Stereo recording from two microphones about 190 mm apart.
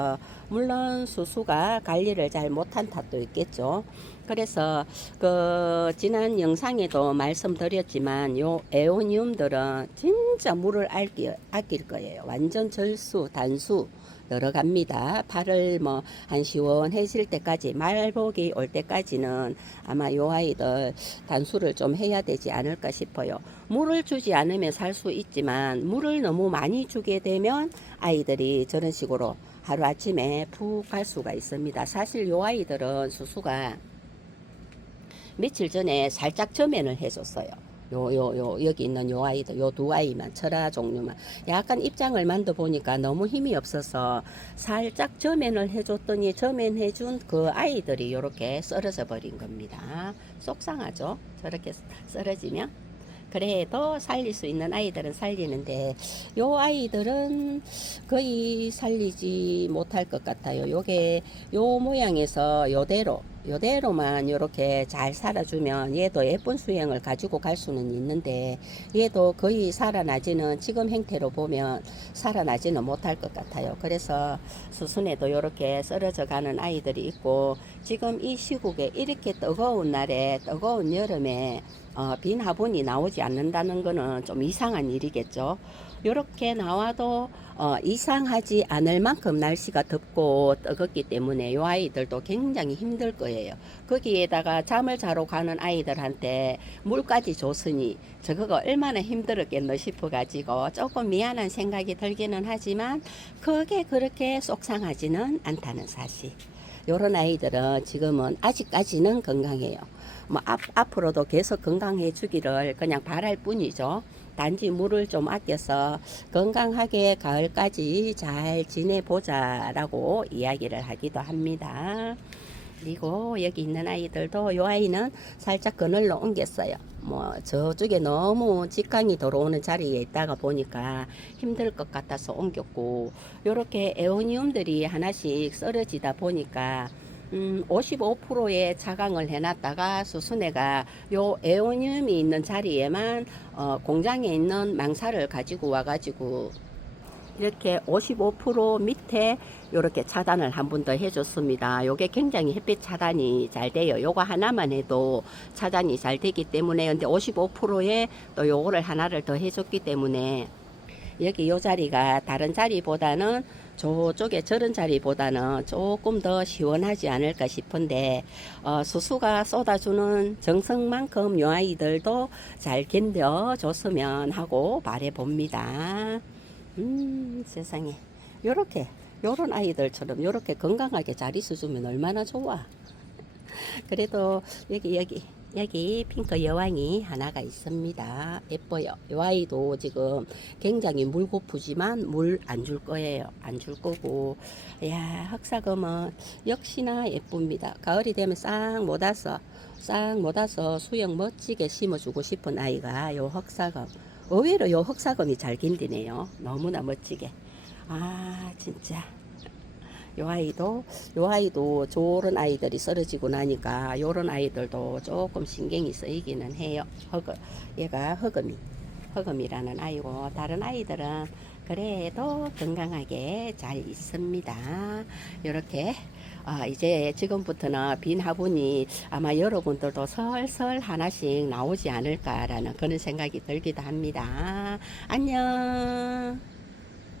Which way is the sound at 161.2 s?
10° right (ahead or behind).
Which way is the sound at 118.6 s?
15° right (ahead or behind).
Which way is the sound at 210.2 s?
10° right (ahead or behind).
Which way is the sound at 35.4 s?
5° right (ahead or behind).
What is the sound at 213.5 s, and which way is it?
Speech, 15° right (ahead or behind).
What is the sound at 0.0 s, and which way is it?
Speech, 10° right (ahead or behind).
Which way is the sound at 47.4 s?
10° right (ahead or behind).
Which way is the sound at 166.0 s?
5° right (ahead or behind).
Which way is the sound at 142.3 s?
10° right (ahead or behind).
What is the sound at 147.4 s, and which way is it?
Speech, 10° left (ahead or behind).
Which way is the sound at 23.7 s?
10° right (ahead or behind).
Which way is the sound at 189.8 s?
25° right (ahead or behind).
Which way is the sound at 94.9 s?
5° right (ahead or behind).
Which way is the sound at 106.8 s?
20° right (ahead or behind).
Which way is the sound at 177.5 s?
10° right (ahead or behind).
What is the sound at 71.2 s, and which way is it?
Speech, 20° right (ahead or behind).